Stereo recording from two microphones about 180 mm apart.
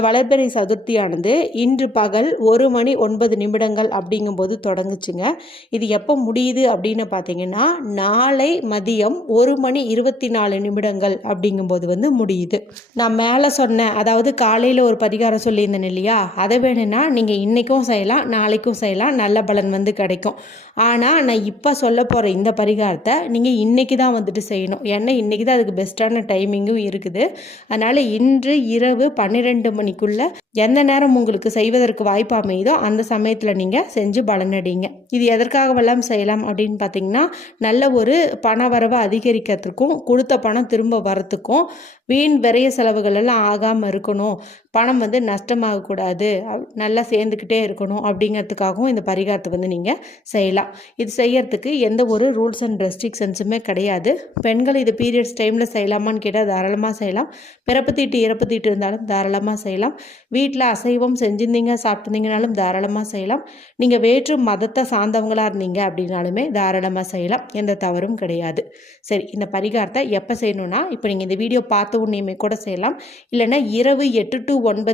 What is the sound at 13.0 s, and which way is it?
A woman's voice, 25° left (ahead or behind).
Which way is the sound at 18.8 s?
40° left (ahead or behind).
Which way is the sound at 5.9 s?
35° left (ahead or behind).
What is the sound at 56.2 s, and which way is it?
A woman's voice, 35° left (ahead or behind).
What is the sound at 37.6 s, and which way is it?
A woman's voice, 40° left (ahead or behind).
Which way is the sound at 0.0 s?
30° left (ahead or behind).